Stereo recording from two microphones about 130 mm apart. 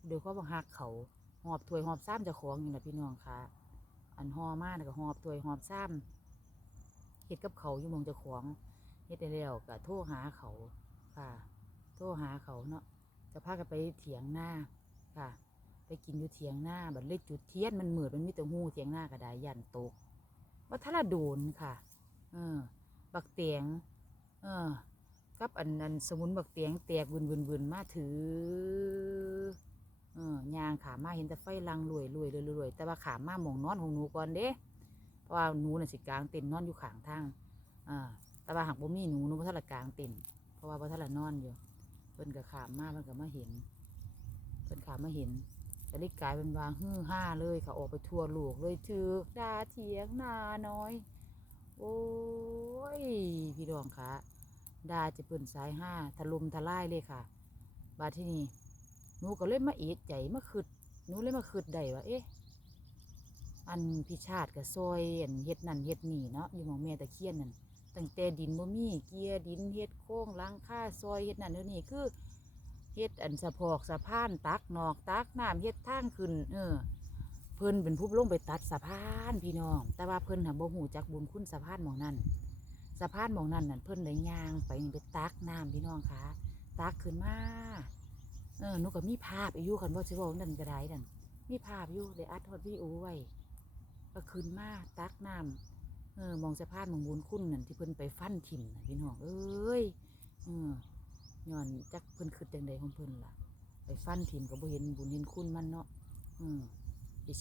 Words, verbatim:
โดยเขาบังหักเขาหอบถ้วยหอบซ้ำจะของอยู่นะพี่น้องค่ะอันห่อมากก็หอบถ้วยหอบซ้ำเฮ็ดกับเขาอยู่มองจะของเฮ็ดได้แล้วก็โทรหาเขาค่ะโทรหาเขาเนาะจะพากันไปเถียงหน้าค่ะไปกินอยู่เถียงหน้าบัดเล็กจุดเทียนมันมืดมันมีแต่หูเถียงหน้ากระดาษยันตกว่าถ้าละโดนค่ะเออบักเตียงเออกับอันอันสมุนบักเตียงแตกวนวนวนมาถือเออย่างขามาเห็นแต่ไฟลังรวยรวยรวยรวยแต่ว่าขามาหมองนอนของหนูก่อนเด้เพราะว่าหนูน่ะสิกลางเต็นนอนอยู่ข้างทางอ่าแต่ว่าหากบ่มีหนูหนูบ่ทันละกลางเต็นเพราะว่าบ่ทันละนอนอยู่เพิ่นก็ขามาเพิ่นก็มาเห็นเพิ่นขามาเห็นแต่ได้กลายเป็นวางฮือห้าเลยค่ะออกไปทั่วโลกเลยถือดาเถียงนาน้อยโอ้ยพี่น้องค่ะดาจะเปิ่นสายห้าถล่มทลายเลยค่ะบาดที่นี่หนูก็เลยมาเอะใจมาขึ้นหนูเลยมาขึ้นได้ว่าเอ๊ะอันพิชาติกับซอยอันเฮ็ดนั่นเฮ็ดนี่เนาะอยู่ของแม่ตะเคียนนั่นตั้งแต่ดินบ่มีเกียดินเฮ็ดโค้งล้างค่าซอยเฮ็ดนั่นเดี๋ยวนี้คือเฮ็ดอันสะพอกสะพานตักนอกตักน้ำเฮ็ดทางขึ้นเออเพิ่นเป็นผู้ลงไปตัดสะพานพี่น้องแต่ว่าเพิ่นหาบ่ฮู้จักบุญคุณสะพานหม่องนั้นสะพานหม่องนั้นนั่นเพิ่นได้ย่างไปไปตักน้ำพี่น้องค่ะตักขึ้นมาเออหนูก็มีภาพอยู่คันบ่สิเว้านั่นก็ได้นั่นมีภาพอยู่ได้อัดฮอดวิดีโอไว้ก็ขึ้นมาตักน้ำเออมองสะพานมองบุญคุณนั่นที่เพิ่นไปฟันถิ่มน่ะพี่น้องเอ้ยเออย้อนจักเพิ่นคิดจังได๋ของเพิ่นล่ะไปฟันถิ่มก็บ่เห็นบุญเห็นคุณมันเนาะอืม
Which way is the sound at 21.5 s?
15° right (ahead or behind).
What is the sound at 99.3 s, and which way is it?
Speech, 35° right (ahead or behind).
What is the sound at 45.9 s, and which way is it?
Speech, 15° right (ahead or behind).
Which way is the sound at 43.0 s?
15° right (ahead or behind).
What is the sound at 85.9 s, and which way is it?
Livestock, 15° right (ahead or behind).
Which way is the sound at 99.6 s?
15° right (ahead or behind).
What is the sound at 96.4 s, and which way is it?
Speech, 15° right (ahead or behind).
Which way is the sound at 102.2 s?
15° right (ahead or behind).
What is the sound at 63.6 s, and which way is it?
A woman's voice, 15° right (ahead or behind).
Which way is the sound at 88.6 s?
10° right (ahead or behind).